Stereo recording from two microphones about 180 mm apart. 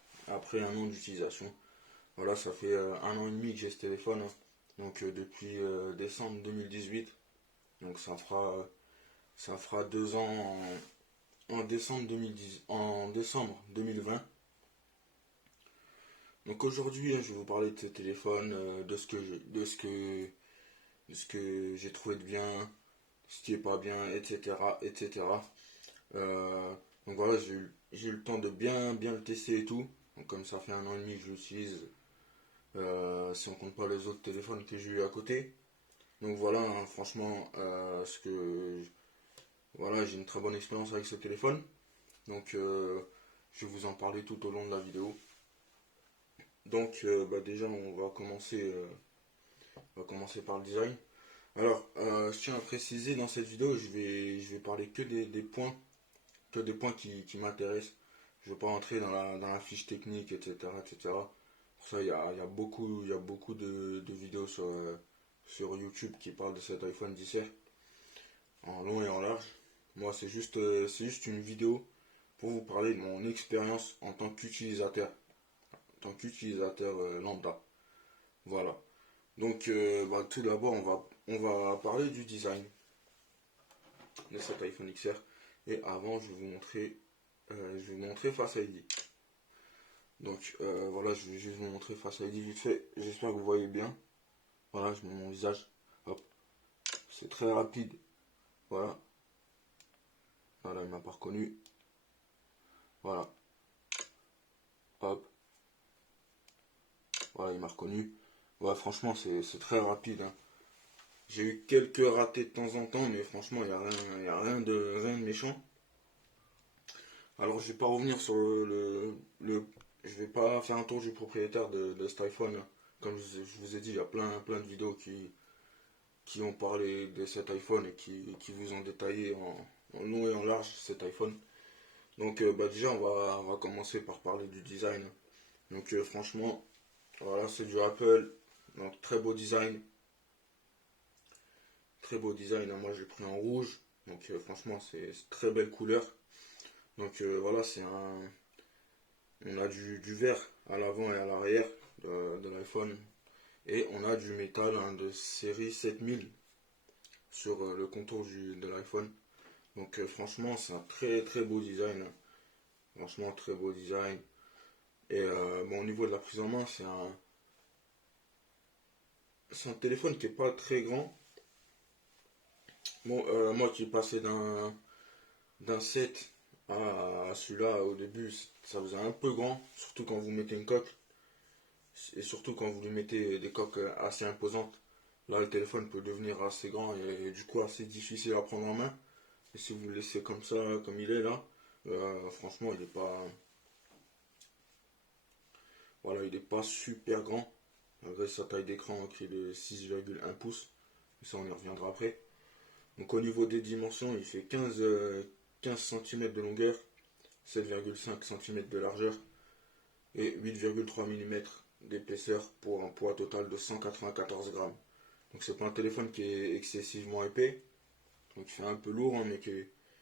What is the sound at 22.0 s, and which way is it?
Speech, 45° right (ahead or behind).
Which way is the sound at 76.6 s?
50° right (ahead or behind).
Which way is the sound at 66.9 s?
50° right (ahead or behind).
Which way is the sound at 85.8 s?
50° right (ahead or behind).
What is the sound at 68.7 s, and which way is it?
Speech, 50° right (ahead or behind).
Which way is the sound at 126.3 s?
50° right (ahead or behind).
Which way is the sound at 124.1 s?
55° right (ahead or behind).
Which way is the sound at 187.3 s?
55° right (ahead or behind).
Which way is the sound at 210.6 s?
55° right (ahead or behind).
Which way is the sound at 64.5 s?
55° right (ahead or behind).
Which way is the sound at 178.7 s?
50° right (ahead or behind).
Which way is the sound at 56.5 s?
50° right (ahead or behind).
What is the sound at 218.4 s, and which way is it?
Speech, 55° right (ahead or behind).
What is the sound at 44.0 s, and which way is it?
Speech, 50° right (ahead or behind).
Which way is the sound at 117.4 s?
60° right (ahead or behind).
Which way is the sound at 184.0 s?
50° right (ahead or behind).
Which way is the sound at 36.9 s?
50° right (ahead or behind).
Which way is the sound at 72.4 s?
45° right (ahead or behind).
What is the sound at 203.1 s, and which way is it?
Speech, 50° right (ahead or behind).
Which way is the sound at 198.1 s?
50° right (ahead or behind).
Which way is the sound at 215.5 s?
55° right (ahead or behind).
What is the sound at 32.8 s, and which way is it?
Speech, 50° right (ahead or behind).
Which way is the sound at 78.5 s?
50° right (ahead or behind).